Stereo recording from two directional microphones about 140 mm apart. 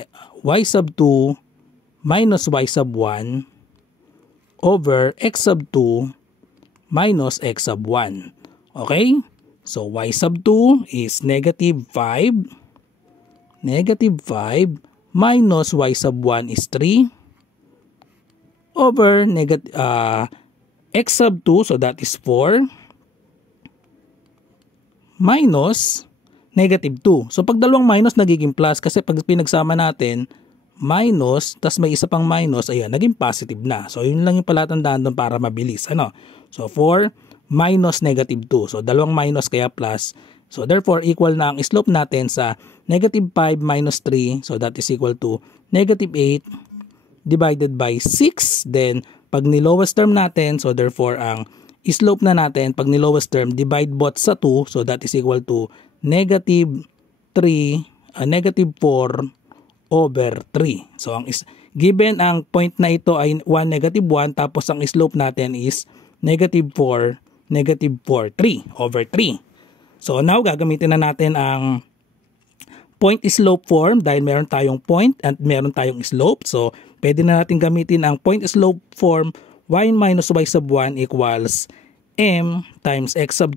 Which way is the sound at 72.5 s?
50° left (ahead or behind).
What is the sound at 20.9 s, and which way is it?
Speech, 50° left (ahead or behind).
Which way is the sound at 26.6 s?
50° left (ahead or behind).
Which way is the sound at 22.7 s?
25° left (ahead or behind).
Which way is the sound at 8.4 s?
35° left (ahead or behind).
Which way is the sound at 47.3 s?
35° left (ahead or behind).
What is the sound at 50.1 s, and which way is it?
Speech, 50° left (ahead or behind).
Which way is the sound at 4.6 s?
30° left (ahead or behind).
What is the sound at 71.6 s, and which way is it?
Speech, 35° left (ahead or behind).